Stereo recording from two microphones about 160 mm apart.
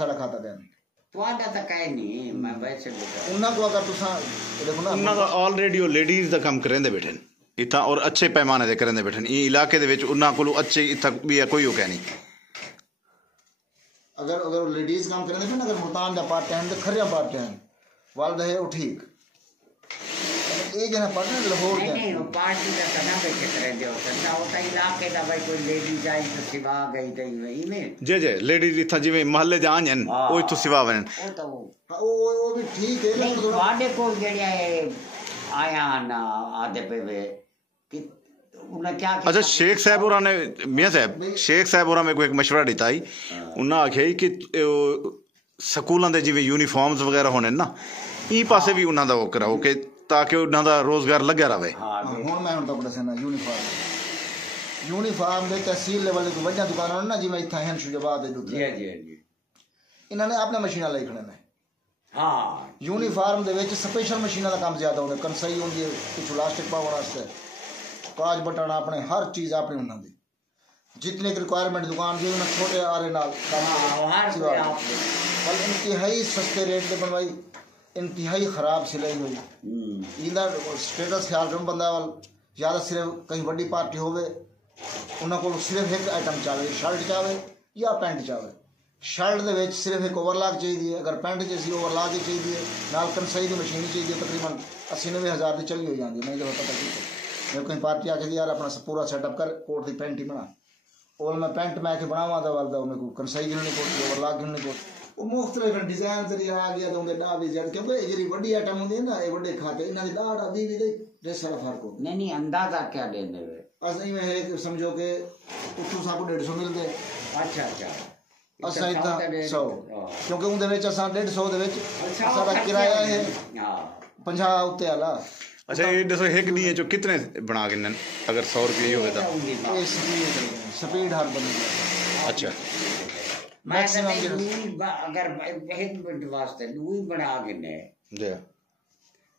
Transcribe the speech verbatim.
सारा खाता देन तुआडा ता काई नहीं मैं बैठ सकदा उन्ना को अगर तुसा देखो ना उन्ना का ऑलरेडी लेडीज दा काम करेंदे बैठन इथा और अच्छे पैमाने दे करेंदे बैठन ई इलाके दे विच उन्ना कोलो अच्छे इथा भी कोई हो नहीं अगर अगर लेडीज काम करेंदे बैठन अगर मुल्तान दा पार्ट टाइम ते खरिया पार्ट टाइम वाल है ठीक एक जना पढ़ने लाहौर नहीं नहीं वो पार्टी का तना पे कितने दे होता है होता इलाके दा भाई कोई लेडीज आई तो सिवा गई तो वही में जे जे लेडीज इथा जिवे महल्ले दा आन ओ तो सिवा वन ओ तो वो वो भी ठीक है लेकिन वाडे को जेड़े आया ना आदे पे वे कि उन्हें क्या अच्छा शेख साहब और ने मियां साहब शेख साहब और में कोई एक मशवरा दिता ही उन्हें आखे कि स्कूलों दे जिवे यूनिफॉर्म्स वगैरह होने ना ई पासे भी उन्हां दा वो कराओ कि ताकि उन्हां दा रोजगार लग्या रहे हां हुन मैं हुन तो दसना ना यूनिफॉर्म यूनिफॉर्म दे तहसील लेवल दे वड्डा दुकान ना जिवें इथा हैं शुजाबाद दे दुकान जी जी जी इन्होंने अपने मशीना लाई खड़े ने हां यूनिफॉर्म दे विच स्पेशल मशीना दा काम ज्यादा होंदा कंसई होंदी कुछ इलास्टिक पावर वास्ते काज बटन अपने हर चीज अपनी उन्हां दी जितने रिक्वायरमेंट दुकान दी उन्हां छोटे आरे नाल हां हर कोई आप बल इंतहाई सस्ते रेट दे बनवाई इंतहाई खराब सिलाई हुई इंदा स्टेटस ख्याल रख बंदा वाल ज्यादा सिर्फ कहीं बड़ी पार्टी होवे उन्हां को सिर्फ एक आइटम चाहे शर्ट चाहे या पैंट चाहे शर्ट दे विच सिर्फ एक ओवरलॉक चाहिए अगर पैंट जैसी ओवरलॉक ही चाहिए नाल कंसई दी मशीन चाहिए तकरीबन अस्सी नब्बे हज़ार की चली हो जाती नहीं जो पता मैं कहीं पार्टी आके यार अपना पूरा सेटअप कर कोट की पैंट ही बना और मैं पैंट मैं के बनावा दा वाल दा मेरे को कंसई गिननी कोट ओवरलॉक गिननी कोट वो मुख्तलिफ डिजाइन से आ गया तो उनके डा भी जड़ क्योंकि ये बड़ी आइटम होंदी है ना ये बड़े खाते इना दी डाड़ा भी भी दे सारा फर्क हो नहीं नहीं अंदाजा क्या देने वे असई में है समझो के उठू सा को डेढ़ सौ मिल गए अच्छा अच्छा असा इतना सौ क्योंकि उनदे विच असा डेढ़ सौ दे विच सारा किराया है हां पचास उत्ते आला अच्छा ये दसो एक दी जो कितने बना के नन अगर सौ रुपए होवे तो ये स्पीड हर बंदे अच्छा मैक्सिमम अगर एक मिनट वास्ते दूई बना के ने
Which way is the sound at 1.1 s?
90° right.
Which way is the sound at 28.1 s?
40° right (ahead or behind).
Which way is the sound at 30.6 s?
20° right (ahead or behind).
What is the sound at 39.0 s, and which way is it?
A man's voice, 35° right (ahead or behind).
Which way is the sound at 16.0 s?
5° left (ahead or behind).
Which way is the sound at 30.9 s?
30° right (ahead or behind).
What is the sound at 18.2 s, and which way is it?
A man's voice, centre (ahead or behind).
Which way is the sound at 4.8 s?
30° right (ahead or behind).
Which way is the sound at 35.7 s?
5° right (ahead or behind).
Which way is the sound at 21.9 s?
80° right.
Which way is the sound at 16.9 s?
30° right (ahead or behind).